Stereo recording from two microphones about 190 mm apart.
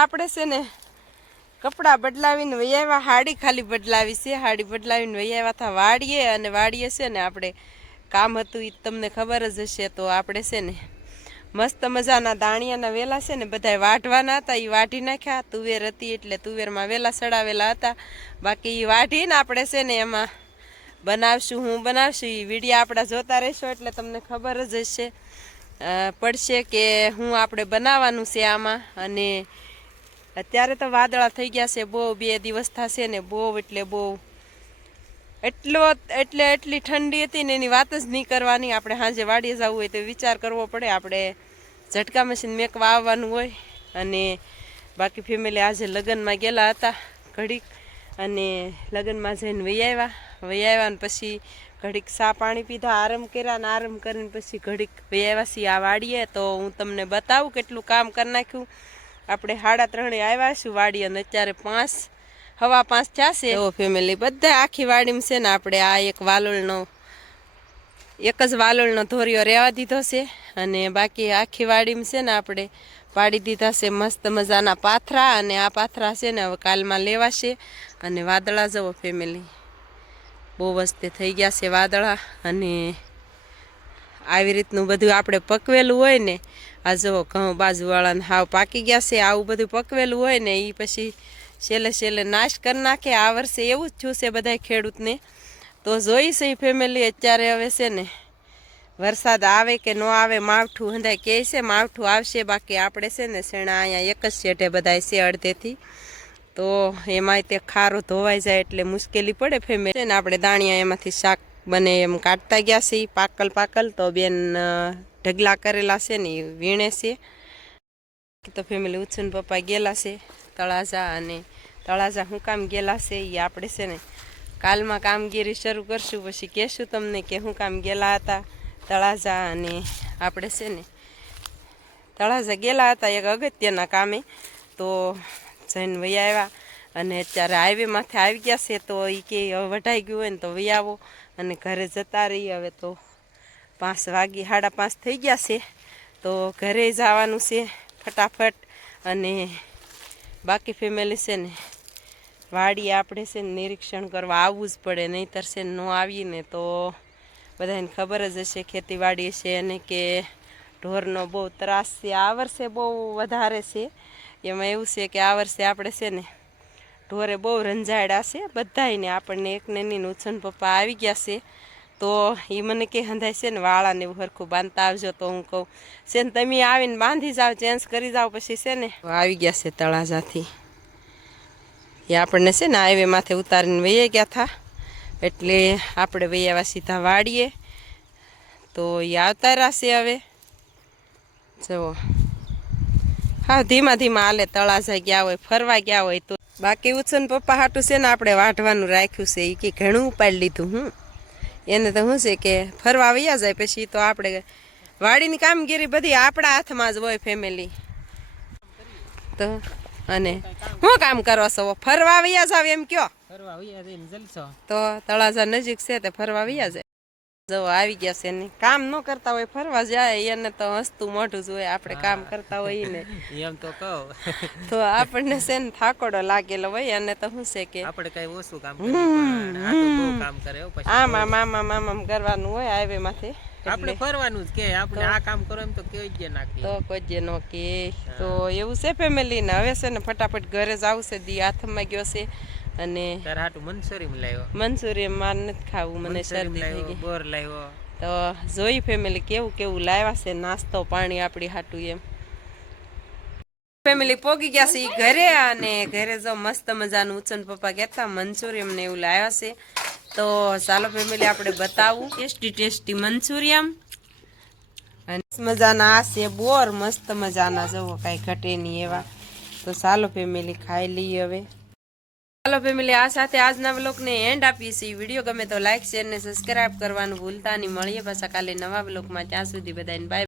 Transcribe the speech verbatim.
આપણે છે ને કપડાં બદલાવીને વહી આવ્યા, હાડી ખાલી બદલાવી છે, હાડી બદલાવીને વહી આવ્યા હતા વાડીએ. અને વાડીએ છે ને આપણે કામ હતું એ તમને ખબર જ હશે. તો આપણે છે ને મસ્ત મજાના દાણિયાના વેલા છે ને બધા વાઢવાના હતા, એ વાઢી નાખ્યા. તુવેર હતી એટલે તુવેરમાં વેલા સડાવેલા હતા, બાકી એ વાઢીને આપણે છે ને એમાં બનાવશું, હું બનાવશું. એ વિડીયો આપણા જોતા રહેશો એટલે તમને ખબર જ હશે પડશે કે હું આપણે બનાવવાનું છે આમાં. અને અત્યારે તો વાદળા થઈ ગયા છે બહુ, બે દિવસ થશે ને બહુ એટલે બહુ એટલો એટલે એટલી ઠંડી હતી ને એની વાત જ નહીં કરવાની. આપણે સાંજે વાડીએ જવું હોય તો વિચાર કરવો પડે, આપણે ઝટકા મશીન મેકવા આવવાનું હોય. અને બાકી ફેમિલી આજે લગ્નમાં ગયેલા હતા ઘડીક, અને લગ્નમાં જઈને વહી આવ્યા વહી આવ્યા ને પછી ઘડીક ચા પાણી પીધા, આરામ કર્યા, ને આરામ કરીને પછી ઘડીક વહી આવ્યા છીએ આ વાડીએ. તો હું તમને બતાવું કેટલું કામ કરી નાખ્યું. આપણે સાડા ત્રણે આવ્યા છું વાડી, અને અત્યારે પાંચ હવા પાંચ થયા છે. તો ફેમિલી બધા આખી વાડીમાં છે ને આપણે આ એક વાલોળનો એક જ વાલોળનો ધોરિયો રહેવા દીધો છે, અને બાકી આખી વાડીમાં છે ને આપણે પાડી દીધા છે મસ્ત મજાના પાથરા. અને આ પાથરા છે ને હવે કાલમાં લેવાશે. અને વાદળા જવો ફેમિલી બહુ વસ્તે થઈ ગયા છે વાદળા. અને આવી રીતનું બધું આપણે પકવેલું હોય ને, આ જુઓ ઘઉં બાજુવાળાને હાવ પાકી ગયા છે, આવું બધું પકવેલું હોય ને એ પછી છેલ્લે છેલ્લે નાશ કરી નાખે. આ વર્ષે એવું જ થયું છે બધા ખેડૂતને. તો જોઈ છે ફેમિલી અત્યારે હવે છે ને વરસાદ આવે કે ન આવે, માવઠું હંધાય કહે છે માવઠું આવશે. બાકી આપણે છે ને શેણા અહીંયા એક જ શેઠે બધાય છે અડધેથી, તો એમાંય તે ખારો ધોવાઈ જાય એટલે મુશ્કેલી પડે ફેમિલી. છે ને આપણે દાણિયા એમાંથી શાક બને એમ કાઢતા ગયા છે પાકલ પાકલ. તો બેન ઢગલા કરેલા છે ને એ વીણે છે. તો ફેમિલી ઉછુન પપ્પા ગયેલા છે તળાજા, અને તળાજા શું કામ ગયેલા છે એ આપણે છે ને કાલમાં કામગીરી શરૂ કરશું, પછી કહેશું તમને કે શું કામ ગયેલા હતા તળાજા. અને આપણે છે ને તળાજા ગયેલા હતા એક અગત્યના કામે, તો જઈને વહી આવ્યા. અને અત્યારે હાઈવે માથે આવી ગયા છે, તો એ કે વઢાઈ ગયું હોય ને તો વહી આવો અને ઘરે જતા રહીએ. હવે તો પાંચ વાગી સાડા પાંચ થઈ ગયા છે, તો ઘરે જવાનું છે ફટાફટ. અને બાકી ફેમિલી છે ને વાડી આપણે છે ને નિરીક્ષણ કરવા આવવું જ પડે, નહીંતર છે ન આવીને તો બધાને ખબર જ હશે ખેતીવાડી છે અને કે ઢોરનો બહુ ત્રાસ છે. આ વર્ષે બહુ વધારે છે. એમાં એવું છે કે આ વર્ષે આપણે છે ને ઢોરે બહુ રંજાડ્યા છે બધાને. આપણને એકને ની ઉછન પપ્પા આવી ગયા છે, તો એ મને કે હંધાય છે ને વાળાને એવું સરખું બાંધતા આવજો. તો હું કહું છે ને તમે આવીને બાંધી જાઓ, ચેન્જ કરી જાઓ. પછી છે ને આવી ગયા છે તળાજાથી, એ આપણને છે ને હાઈવે માથે ઉતારીને વહી ગયા હતા, એટલે આપણે વહી આવ્યા સીધા વાડીએ. તો એ આવતા રહેશે હવે. જુઓ હા ધીમા ધીમા હાલે, તળાજા ગયા હોય ફરવા ગયા હોય તો. બાકી ઉછન પપ્પા હાટું છે ને આપણે વાઢવાનું રાખ્યું છે, એ કે ઘણું ઉપાડી લીધું. હું એને તો શું છે કે ફરવા વયા જાય પછી તો આપણે વાડીની કામગીરી બધી આપણા હાથમાં જ હોય ફેમિલી. તો અને શું કામ કરો છો? ફરવા વયા જાવ એમ કયો? ફરવા વયા જઈને જલસો. તો તળાજા નજીક છે તે ફરવા વયા જાય. જો આવી ગયા છે ને કામ ન કરતા હોય ફરવા જાય, એને તો હસતું મોઢું જ હોય. આપણે કામ કરતા હોય ને એમ તો કહો તો આપણને છે ને થાકોડો લાગેલો હોય, અને તો શું છે કે આપણે કઈ ઓછું કામ કરીએ, આમ આમ આમ આમ આમ કરવાનું હોય હાઈવે માંથી. આપણે ફરવાનું જ કે આપણે આ કામ કરો એમ તો કોઈ જ નાખી તો કોઈ જ નો કે. તો એવું છે ફેમિલી ને. હવે છે ને ફટાફટ ઘરે જ આવશે, દી હાથમાં ગયો છે. અને તાર હાટુ મંસૂરી લાવ્યો. મંસૂરી માર નથી ખાવું, મને શરદી થઈ ગઈ. બોર લાવ્યો. તો જોઈ ફેમિલી કેવું કેવું લાવ્યા છે નાસ્તો પાણી આપણી હાટુ એમ. ફેમિલી પોગી ગયા છે ઘરે, અને ઘરે જો મસ્ત મજાનું ઉછન પપ્પા કહેતા મંચુરિયમ ને એવું લાવ્યા છે. તો ચાલો ફેમિલી આપણે બતાવું ટેસ્ટી ટેસ્ટી મંચુરિયમ. અને મજાના આ છે બોર, મસ્ત મજાના જવો કઈ ઘટે નહીં એવા. તો ચાલો ફેમિલી ખાઈ લઈએ હવે. ચાલો ફેમિલી આ સાથે આજના વ્લોગને એન્ડ આપીએ છીએ. વિડીયો ગમે તો લાઈક શેર ને સબસ્ક્રાઈબ કરવાનું ભૂલતા નહીં. મળીએ પાછા કાલે નવા વ્લોગમાં. ત્યાં સુધી બધાને બાય.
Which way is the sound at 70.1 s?
Centre (ahead or behind).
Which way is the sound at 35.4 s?
5° left (ahead or behind).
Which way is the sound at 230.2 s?
15° left (ahead or behind).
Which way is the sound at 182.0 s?
Centre (ahead or behind).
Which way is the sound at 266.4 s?
10° right (ahead or behind).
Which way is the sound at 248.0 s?
Centre (ahead or behind).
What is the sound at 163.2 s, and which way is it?
Speech, 10° left (ahead or behind).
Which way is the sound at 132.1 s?
5° left (ahead or behind).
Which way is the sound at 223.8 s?
15° left (ahead or behind).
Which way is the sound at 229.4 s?
15° left (ahead or behind).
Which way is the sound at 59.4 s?
5° left (ahead or behind).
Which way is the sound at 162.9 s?
15° right (ahead or behind).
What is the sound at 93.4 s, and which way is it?
Speech, 5° left (ahead or behind).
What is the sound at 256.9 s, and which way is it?
Speech, 5° left (ahead or behind).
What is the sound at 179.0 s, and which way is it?
Speech, 5° right (ahead or behind).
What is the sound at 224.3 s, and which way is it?
Speech, centre (ahead or behind).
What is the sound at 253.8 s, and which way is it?
A woman's voice, 5° left (ahead or behind).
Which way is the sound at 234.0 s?
20° left (ahead or behind).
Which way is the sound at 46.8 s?
5° left (ahead or behind).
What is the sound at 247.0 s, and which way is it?
A woman's voice, 15° left (ahead or behind).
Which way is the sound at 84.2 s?
5° right (ahead or behind).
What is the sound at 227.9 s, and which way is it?
A man's voice, 15° left (ahead or behind).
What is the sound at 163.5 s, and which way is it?
Speech, 10° left (ahead or behind).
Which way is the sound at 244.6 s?
5° left (ahead or behind).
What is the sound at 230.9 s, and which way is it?
A man's voice, 5° left (ahead or behind).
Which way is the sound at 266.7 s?
5° left (ahead or behind).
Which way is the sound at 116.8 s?
5° left (ahead or behind).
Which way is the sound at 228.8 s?
Centre (ahead or behind).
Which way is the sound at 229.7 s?
Centre (ahead or behind).